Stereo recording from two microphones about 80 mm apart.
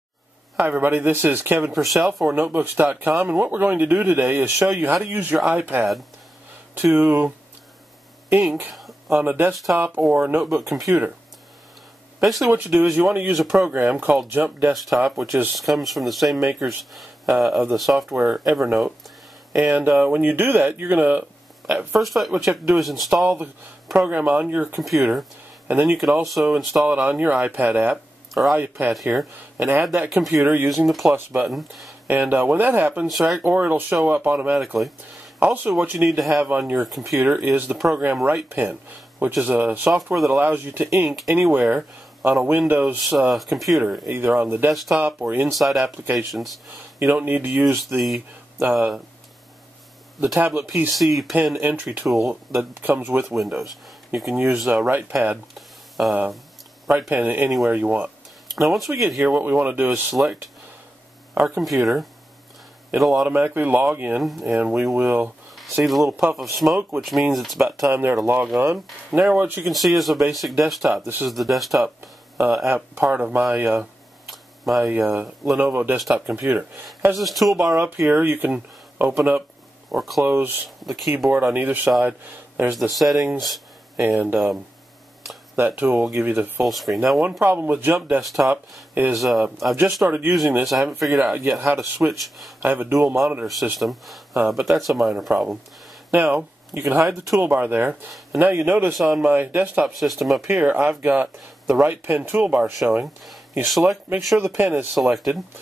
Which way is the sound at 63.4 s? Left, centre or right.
Right.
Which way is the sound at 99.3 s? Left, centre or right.
Right.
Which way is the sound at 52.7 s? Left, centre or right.
Right.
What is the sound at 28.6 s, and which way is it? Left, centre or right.
Speech, right.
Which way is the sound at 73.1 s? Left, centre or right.
Right.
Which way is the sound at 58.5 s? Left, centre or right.
Centre.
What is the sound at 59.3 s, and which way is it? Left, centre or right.
Speech, right.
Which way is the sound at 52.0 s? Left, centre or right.
Centre.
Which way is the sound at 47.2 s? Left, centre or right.
Right.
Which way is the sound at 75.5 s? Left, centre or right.
Right.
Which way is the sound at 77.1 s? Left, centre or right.
Centre.